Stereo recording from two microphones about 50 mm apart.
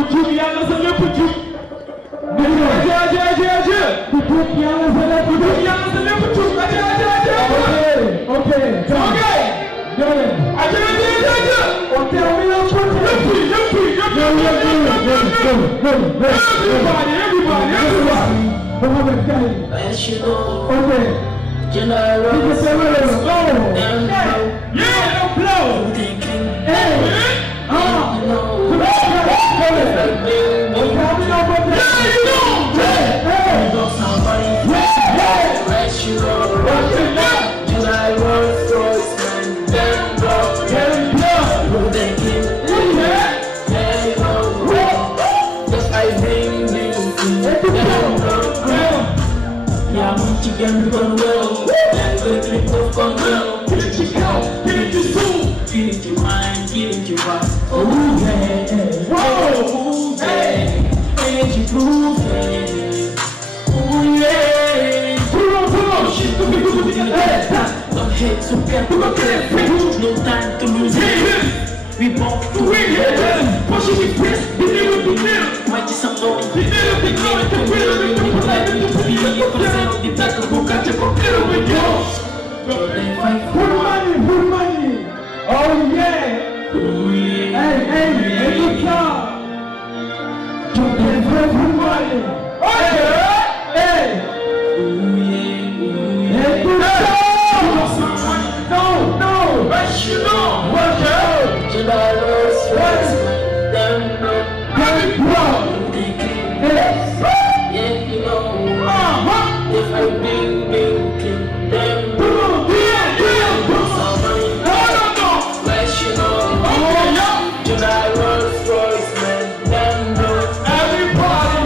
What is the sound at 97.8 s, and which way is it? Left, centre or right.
Music, left.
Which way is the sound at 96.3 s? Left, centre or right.
Centre.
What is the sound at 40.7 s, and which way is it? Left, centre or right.
Music, centre.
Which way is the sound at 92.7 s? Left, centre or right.
Left.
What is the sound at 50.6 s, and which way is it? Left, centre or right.
Music, left.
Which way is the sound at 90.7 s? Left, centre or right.
Left.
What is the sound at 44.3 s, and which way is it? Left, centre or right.
Music, centre.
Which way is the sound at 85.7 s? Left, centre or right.
Left.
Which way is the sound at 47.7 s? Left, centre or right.
Left.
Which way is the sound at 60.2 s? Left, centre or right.
Centre.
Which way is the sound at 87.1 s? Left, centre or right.
Left.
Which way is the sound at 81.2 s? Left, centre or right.
Left.